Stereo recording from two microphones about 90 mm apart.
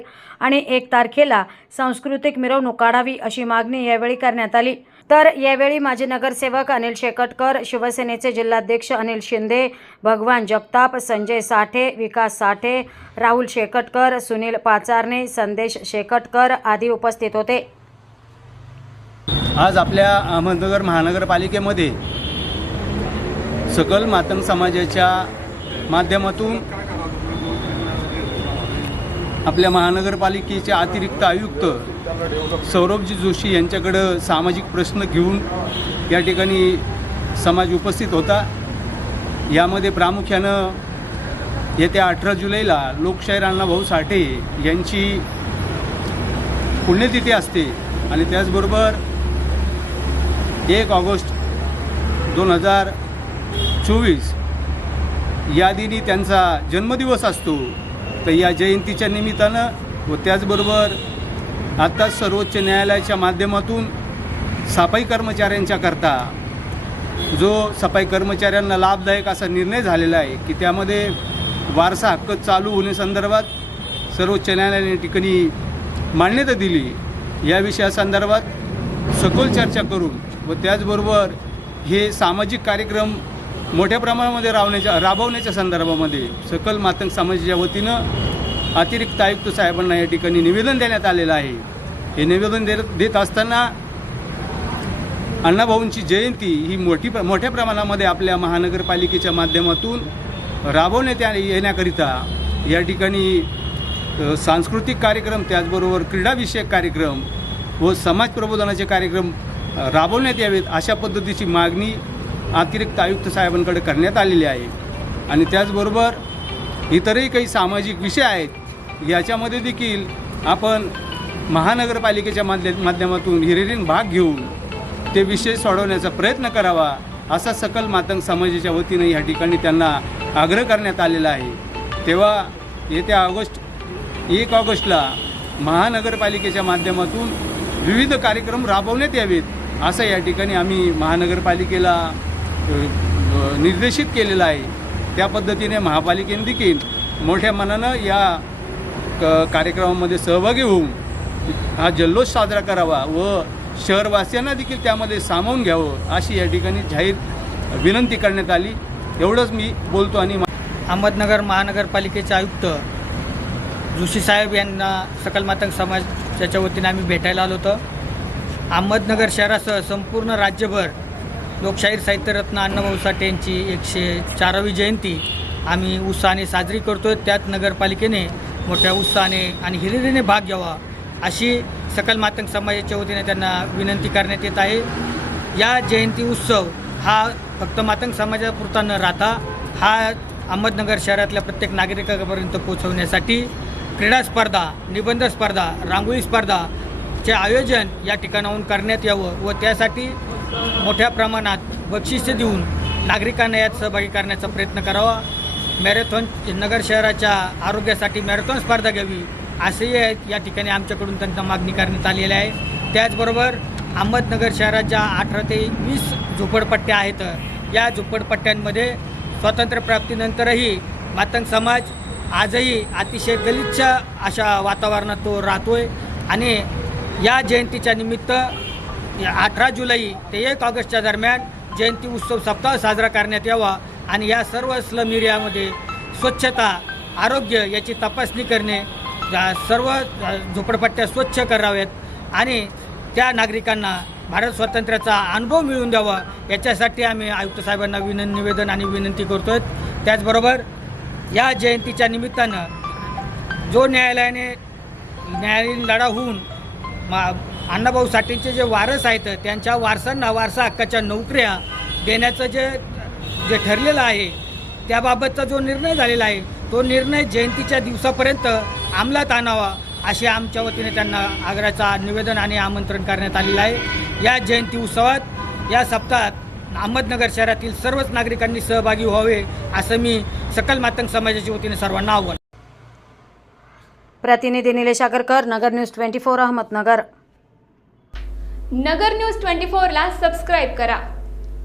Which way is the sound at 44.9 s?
Centre (ahead or behind).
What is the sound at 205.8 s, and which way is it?
Speech, 5° right (ahead or behind).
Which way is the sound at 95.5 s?
Centre (ahead or behind).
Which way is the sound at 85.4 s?
5° right (ahead or behind).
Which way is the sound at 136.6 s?
15° left (ahead or behind).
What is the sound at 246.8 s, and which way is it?
Speech, centre (ahead or behind).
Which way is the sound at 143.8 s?
5° right (ahead or behind).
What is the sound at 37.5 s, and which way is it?
Speech, 5° right (ahead or behind).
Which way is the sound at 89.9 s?
5° left (ahead or behind).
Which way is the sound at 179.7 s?
Centre (ahead or behind).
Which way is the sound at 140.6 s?
15° left (ahead or behind).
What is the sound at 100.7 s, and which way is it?
Speech, 5° right (ahead or behind).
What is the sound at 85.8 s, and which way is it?
A man's voice, 20° left (ahead or behind).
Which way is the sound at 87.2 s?
5° left (ahead or behind).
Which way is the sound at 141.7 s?
Centre (ahead or behind).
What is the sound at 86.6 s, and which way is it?
A man's voice, centre (ahead or behind).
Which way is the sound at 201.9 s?
5° right (ahead or behind).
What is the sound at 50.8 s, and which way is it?
Speech, 15° left (ahead or behind).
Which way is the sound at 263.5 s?
15° right (ahead or behind).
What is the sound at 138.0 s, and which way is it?
Speech, centre (ahead or behind).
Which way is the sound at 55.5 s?
5° right (ahead or behind).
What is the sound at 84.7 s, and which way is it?
A man's voice, 15° left (ahead or behind).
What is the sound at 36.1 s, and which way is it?
Speech, 10° left (ahead or behind).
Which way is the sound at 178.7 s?
20° left (ahead or behind).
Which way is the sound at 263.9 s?
5° right (ahead or behind).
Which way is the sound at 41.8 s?
Centre (ahead or behind).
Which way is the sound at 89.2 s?
Centre (ahead or behind).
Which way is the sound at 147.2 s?
Centre (ahead or behind).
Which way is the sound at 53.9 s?
Centre (ahead or behind).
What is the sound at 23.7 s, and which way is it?
Speech, centre (ahead or behind).